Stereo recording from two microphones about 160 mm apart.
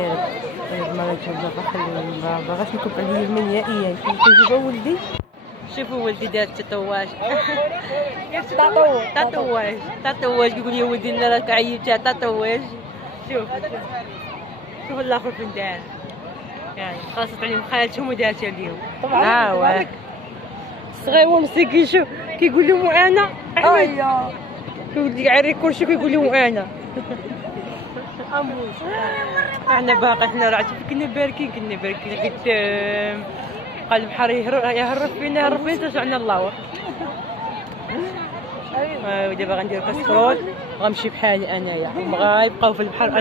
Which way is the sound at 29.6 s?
40° right (ahead or behind).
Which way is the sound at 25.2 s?
5° left (ahead or behind).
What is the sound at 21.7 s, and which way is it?
Speech, 90° right.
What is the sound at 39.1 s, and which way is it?
Speech, 5° right (ahead or behind).